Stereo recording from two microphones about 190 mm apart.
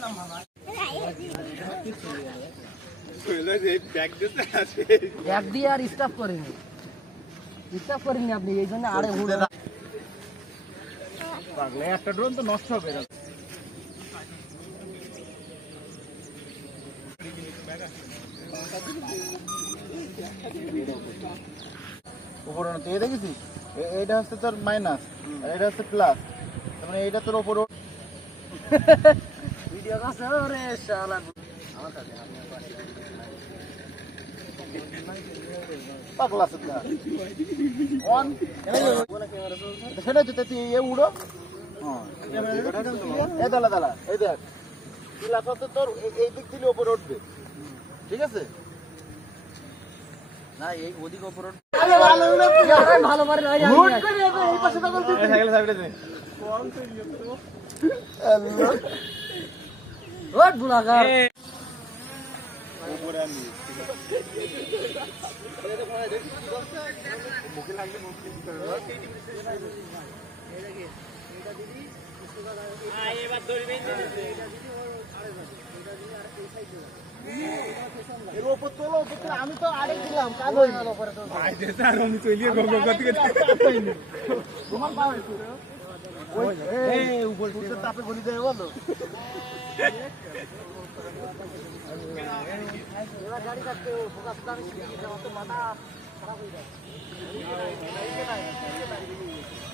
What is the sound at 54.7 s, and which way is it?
Speech, 5° right (ahead or behind).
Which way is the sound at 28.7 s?
20° left (ahead or behind).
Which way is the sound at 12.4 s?
25° left (ahead or behind).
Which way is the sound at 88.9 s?
35° left (ahead or behind).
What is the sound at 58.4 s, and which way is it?
Speech, 25° left (ahead or behind).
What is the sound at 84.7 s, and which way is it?
Speech, 15° right (ahead or behind).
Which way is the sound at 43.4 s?
20° left (ahead or behind).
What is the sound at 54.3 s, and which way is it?
Speech, 15° right (ahead or behind).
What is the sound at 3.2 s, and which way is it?
Speech, 55° left (ahead or behind).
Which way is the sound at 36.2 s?
15° left (ahead or behind).